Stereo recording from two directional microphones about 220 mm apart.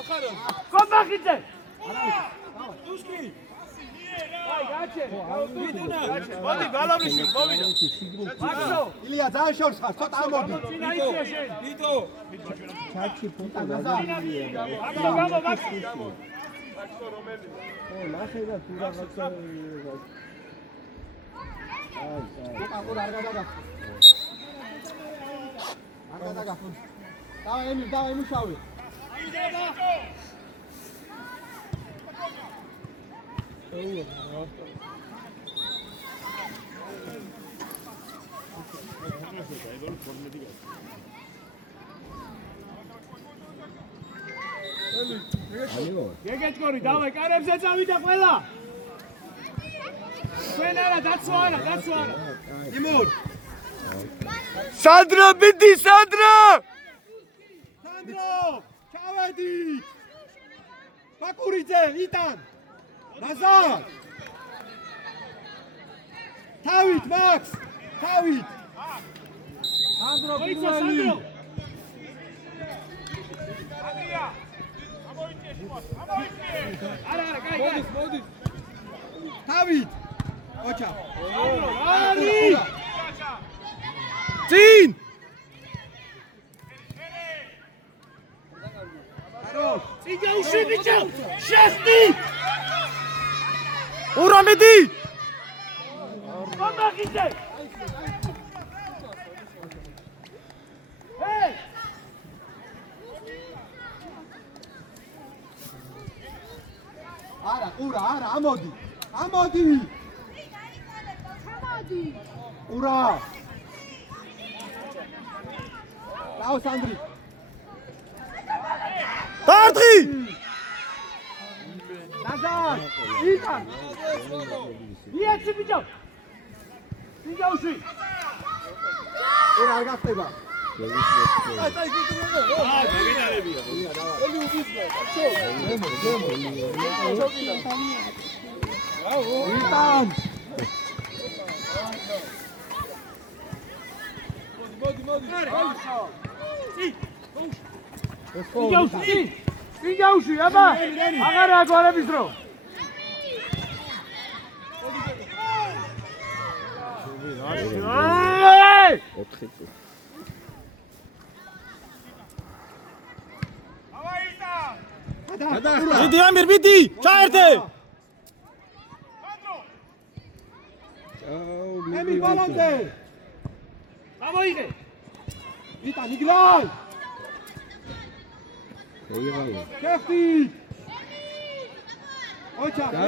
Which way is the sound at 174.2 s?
40° right (ahead or behind).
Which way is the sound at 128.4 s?
20° right (ahead or behind).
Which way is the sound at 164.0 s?
10° right (ahead or behind).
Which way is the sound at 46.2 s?
35° right (ahead or behind).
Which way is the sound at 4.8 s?
15° left (ahead or behind).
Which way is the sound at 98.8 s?
40° right (ahead or behind).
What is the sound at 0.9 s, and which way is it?
Speech, 10° left (ahead or behind).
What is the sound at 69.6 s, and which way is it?
Speech, 25° right (ahead or behind).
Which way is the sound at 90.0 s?
50° right (ahead or behind).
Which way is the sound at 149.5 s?
10° left (ahead or behind).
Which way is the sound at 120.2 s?
50° right (ahead or behind).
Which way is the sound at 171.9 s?
35° left (ahead or behind).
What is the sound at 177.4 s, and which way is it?
Neigh, 55° right (ahead or behind).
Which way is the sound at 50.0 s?
45° right (ahead or behind).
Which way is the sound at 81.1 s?
30° right (ahead or behind).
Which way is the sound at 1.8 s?
30° right (ahead or behind).